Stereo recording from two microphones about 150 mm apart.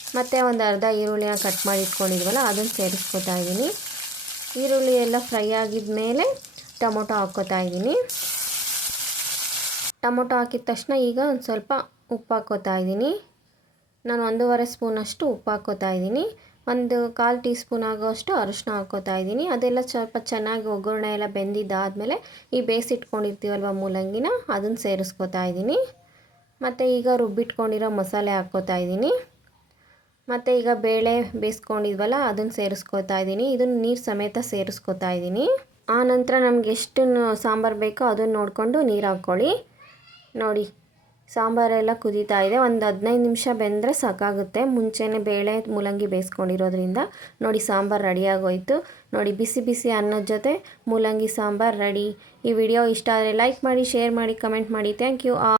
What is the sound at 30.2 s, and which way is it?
Speech, 25° right (ahead or behind).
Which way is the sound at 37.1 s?
20° right (ahead or behind).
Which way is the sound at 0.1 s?
25° right (ahead or behind).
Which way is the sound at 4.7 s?
25° right (ahead or behind).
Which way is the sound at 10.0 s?
25° right (ahead or behind).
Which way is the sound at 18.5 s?
25° right (ahead or behind).